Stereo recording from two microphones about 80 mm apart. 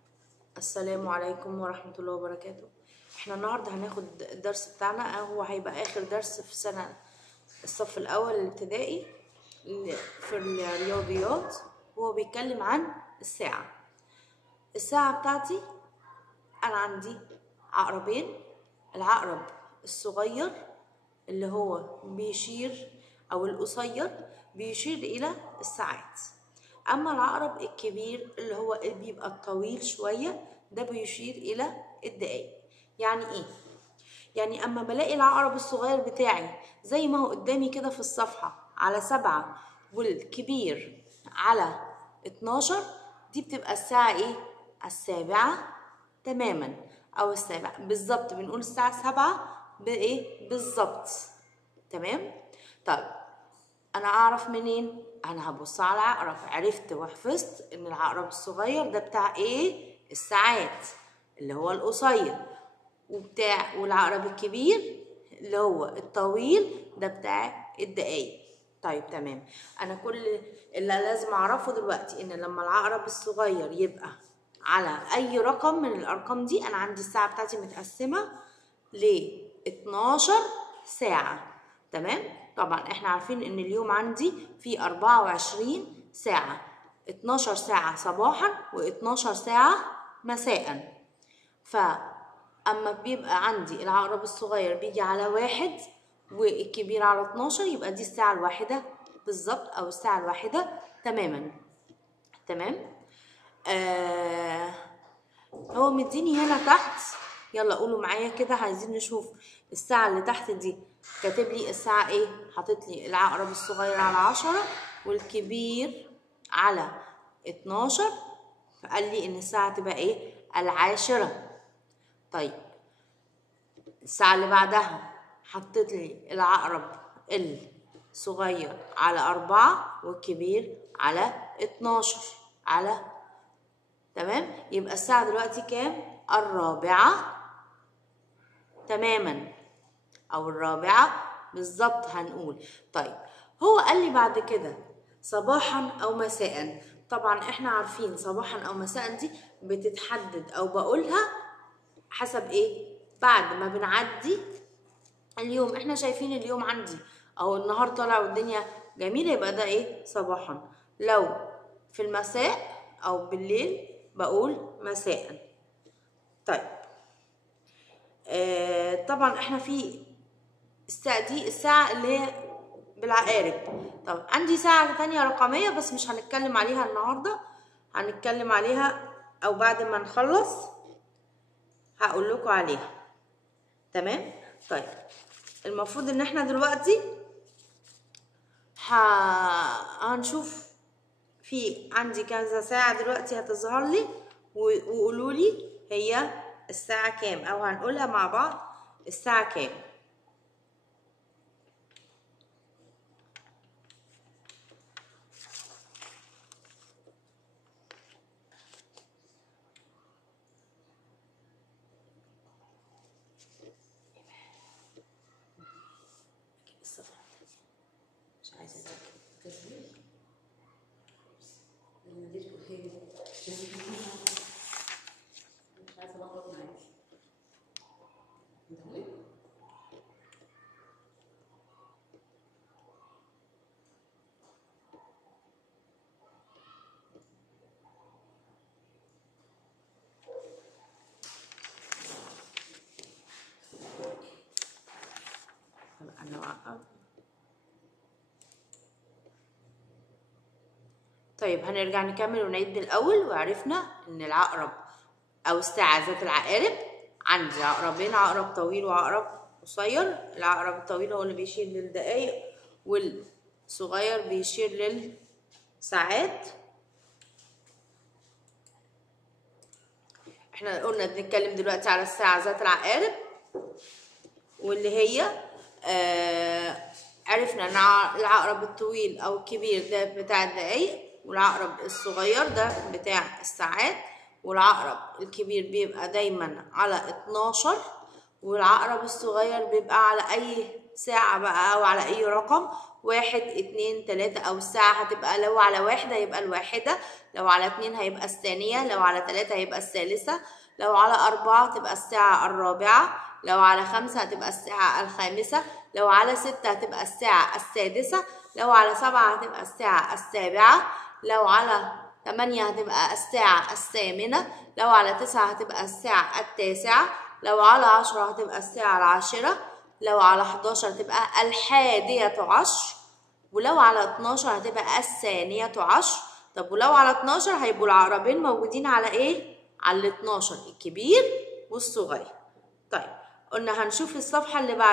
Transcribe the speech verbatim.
السلام عليكم ورحمة الله وبركاته. احنا النهاردة هناخد الدرس بتاعنا، هو هيبقى اخر درس في سنة الصف الاول الابتدائي في الرياضيات. هو بيتكلم عن الساعة. الساعة بتاعتي انا عندي عقربين، العقرب الصغير اللي هو بيشير او القصير بيشير الى الساعات، اما العقرب الكبير اللي هو بيبقى الطويل شويه ده بيشير الى الدقايق. يعني ايه؟ يعني اما بلاقي العقرب الصغير بتاعي زي ما هو قدامي كده في الصفحه على سبعة والكبير على اتناشر، دي بتبقى الساعه ايه؟ السابعه تماما او السابعه بالظبط. بنقول الساعه سبعة بايه بالظبط. تمام. طيب انا اعرف منين؟ انا هبص على العقرب، عرفت وحفظت ان العقرب الصغير ده بتاع ايه؟ الساعات اللي هو القصير، وبتاع والعقرب الكبير اللي هو الطويل ده بتاع الدقايق. طيب تمام. انا كل اللي لازم اعرفه دلوقتي ان لما العقرب الصغير يبقى على اي رقم من الارقام دي، انا عندي الساعه بتاعتي متقسمه ل اتناشر ساعه. تمام. طبعا احنا عارفين ان اليوم عندي فيه اربعة وعشرين ساعة، اتناشر ساعة صباحا واتناشر ساعة مساء. فاما بيبقى عندي العقرب الصغير بيجي على واحد والكبير على اتناشر، يبقى دي الساعة الواحدة بالظبط او الساعة الواحدة تماما. تمام. آه هو مديني هنا تحت، يلا قولوا معايا كده، عايزين نشوف الساعة اللي تحت دي كاتب لي الساعة ايه؟ حاطط لي العقرب الصغير على عشرة والكبير على اتناشر، فقال لي ان الساعة تبقى ايه؟ العاشرة. طيب الساعة اللي بعدها حطيت لي العقرب الصغير على أربعة والكبير على اتناشر على تمام. يبقى الساعة دلوقتي كام؟ الرابعة تماما او الرابعة بالظبط هنقول. طيب هو قال لي بعد كده صباحا او مساء. طبعا احنا عارفين صباحا او مساء دي بتتحدد او بقولها حسب ايه؟ بعد ما بنعدي اليوم. احنا شايفين اليوم عندي او النهار طالع والدنيا جميلة، يبقى ده ايه؟ صباحا. لو في المساء او بالليل بقول مساء. طيب آه طبعا احنا في الساعة دي الساعة اللي هي بالعقارب. طب عندي ساعة تانية رقمية بس مش هنتكلم عليها النهاردة، هنتكلم عليها او بعد ما نخلص هقول لكم عليها. تمام؟ طيب المفروض ان احنا دلوقتي ه... هنشوف في عندي كذا ساعة دلوقتي هتظهر لي وقولوا لي هي الساعة كام، او هنقولها مع بعض الساعة كام. أنا وقف. طيب هنرجع نكمل ونعيد الأول. وعرفنا إن العقرب أو الساعة ذات العقارب عندي عقربين، عقرب طويل وعقرب قصير. العقرب الطويل هو اللي بيشير للدقايق والصغير بيشير للساعات. احنا قلنا بنتكلم دلوقتي على الساعة ذات العقارب واللي هي آه عرفنا ان العقرب الطويل او الكبير ده بتاع الدقايق، والعقرب الصغير ده بتاع الساعات. والعقرب الكبير بيبقى دايما على اتناشر، والعقرب الصغير بيبقى على اي ساعة بقى او على اي رقم، واحد اتنين تلاتة. او الساعة هتبقى لو على واحد هيبقى الواحدة، لو على اتنين هيبقى الثانية، لو على تلاتة هيبقى الثالثة، لو على اربعة تبقى الساعة الرابعة، لو على خمسة هتبقى الساعة الخامسة، لو على ستة هتبقى الساعة السادسة، لو على سبعة هتبقى الساعة السابعة، لو على تمانية هتبقى الساعة الثامنة، لو على تسعة هتبقى الساعة التاسعة، لو على عشرة هتبقى الساعة العاشرة، لو على حداشر هتبقى الحادية عشر، ولو على اتناشر هتبقى الثانية عشر. طب ولو على اتناشر هيبقوا العقربين موجودين على ايه؟ على الاتناشر، الكبير والصغير. طيب قلنا هنشوف الصفحة اللي بعد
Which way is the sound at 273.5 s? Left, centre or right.
Centre.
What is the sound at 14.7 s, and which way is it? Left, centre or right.
A woman's voice, centre.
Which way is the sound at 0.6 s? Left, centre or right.
Centre.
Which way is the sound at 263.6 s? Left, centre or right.
Centre.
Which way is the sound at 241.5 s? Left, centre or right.
Left.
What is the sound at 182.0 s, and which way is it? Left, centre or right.
A woman's voice, centre.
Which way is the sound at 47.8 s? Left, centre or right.
Centre.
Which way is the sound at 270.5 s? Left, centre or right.
Centre.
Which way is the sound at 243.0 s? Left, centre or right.
Centre.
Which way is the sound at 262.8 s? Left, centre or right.
Centre.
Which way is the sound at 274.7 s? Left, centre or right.
Centre.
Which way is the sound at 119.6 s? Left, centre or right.
Centre.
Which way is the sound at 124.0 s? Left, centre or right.
Centre.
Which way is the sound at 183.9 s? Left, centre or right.
Centre.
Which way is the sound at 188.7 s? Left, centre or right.
Centre.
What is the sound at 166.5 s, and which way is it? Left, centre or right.
Speech, centre.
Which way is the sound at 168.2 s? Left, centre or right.
Centre.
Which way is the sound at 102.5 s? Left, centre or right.
Centre.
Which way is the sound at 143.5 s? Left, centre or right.
Centre.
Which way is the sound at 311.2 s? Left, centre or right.
Centre.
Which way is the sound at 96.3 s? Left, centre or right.
Centre.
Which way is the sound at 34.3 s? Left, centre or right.
Centre.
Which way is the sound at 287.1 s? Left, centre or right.
Centre.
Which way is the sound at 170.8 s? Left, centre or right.
Centre.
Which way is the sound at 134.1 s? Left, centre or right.
Centre.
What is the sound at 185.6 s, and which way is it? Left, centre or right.
A woman's voice, centre.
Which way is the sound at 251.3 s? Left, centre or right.
Centre.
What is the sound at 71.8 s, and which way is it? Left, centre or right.
A woman's voice, centre.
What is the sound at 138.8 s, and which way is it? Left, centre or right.
A woman's voice, centre.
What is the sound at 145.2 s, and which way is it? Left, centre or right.
A woman's voice, centre.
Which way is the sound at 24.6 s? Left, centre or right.
Centre.